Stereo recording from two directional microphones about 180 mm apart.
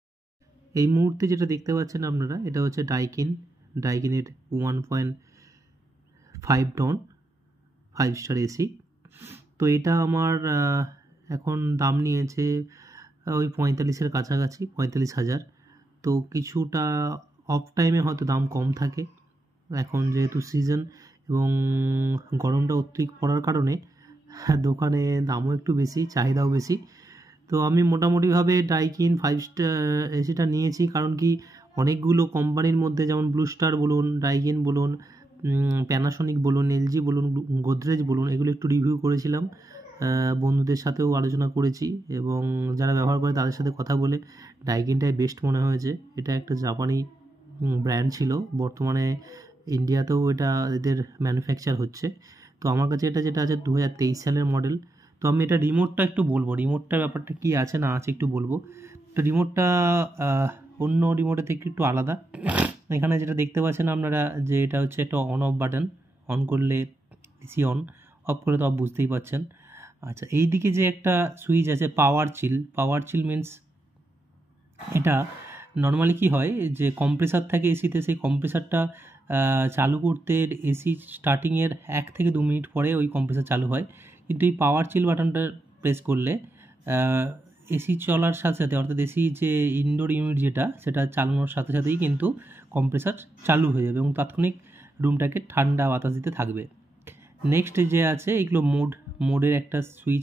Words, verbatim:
এই মুহূর্তে যেটা দেখতে পাচ্ছেন আপনারা, এটা হচ্ছে Daikin, ডাইকিনের one point five ton five star AC. তো এটা আমার এখন দাম নিয়েছে ওই পঁয়তাল্লিশের কাছাকাছি, পঁয়তাল্লিশ হাজার। তো কিছুটা অফ টাইমে হয়তো দাম কম থাকে, এখন যেহেতু সিজন এবং গরমটা অত্যধিক পড়ার কারণে দোকানে দামও একটু বেশি, চাহিদাও বেশি। তো আমি মোটামুটিভাবে ডাইকিন ফাইভ স্টার এসিটা নিয়েছি, কারণ কি অনেকগুলো কোম্পানির মধ্যে যেমন ব্লু স্টার বলুন, ডাইকিন বলুন, প্যানাসোনিক বলুন, এলজি বলুন, গোদরেজ বলুন, এগুলো একটু রিভিউ করেছিলাম, বন্ধুদের সাথেও আলোচনা করেছি এবং যারা ব্যবহার করে তাদের সাথে কথা বলে ডাইকিনটাই বেস্ট মনে হয়েছে। এটা একটা জাপানি ব্র্যান্ড ছিল, বর্তমানে ইন্ডিয়াতেও এটা এদের ম্যানুফ্যাকচার হচ্ছে। তো আমার কাছে এটা যেটা আছে দু হাজার তেইশ সালের মডেল। তো আমি এটা রিমোটটা একটু বলবো, রিমোটটার ব্যাপারটা কী আছে না আছে একটু বলবো। তো রিমোটটা অন্য রিমোটের থেকে একটু আলাদা। এখানে যেটা দেখতে পাচ্ছেন আপনারা যে এটা হচ্ছে একটা অন অফ বাটন, অন করলে এসি অন, অফ করলে তো বুঝতেই পাচ্ছেন। আচ্ছা, এই দিকে যে একটা সুইচ আছে পাওয়ার চিল, পাওয়ার চিল মিনস এটা নর্মালি কি হয় যে কম্প্রেসার থাকে এসিতে, সেই কম্প্রেসারটা চালু করতে এসি স্টার্টিংয়ের এক থেকে দু মিনিট পরে ওই কম্প্রেসার চালু হয়, কিন্তু এই পাওয়ার চিল বাটনটা প্রেস করলে এসি চলার সাথে সাথে, অর্থাৎ এসি যে ইনডোর ইউনিট যেটা সেটা চালানোর সাথে সাথেই কিন্তু কম্প্রেসার চালু হয়ে যাবে এবং তাৎক্ষণিক রুমটাকে ঠান্ডা বাতাস দিতে থাকবে। নেক্সট যে আছে এগুলো মোড, মোডের একটা সুইচ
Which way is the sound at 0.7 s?
15° right (ahead or behind).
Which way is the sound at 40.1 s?
20° right (ahead or behind).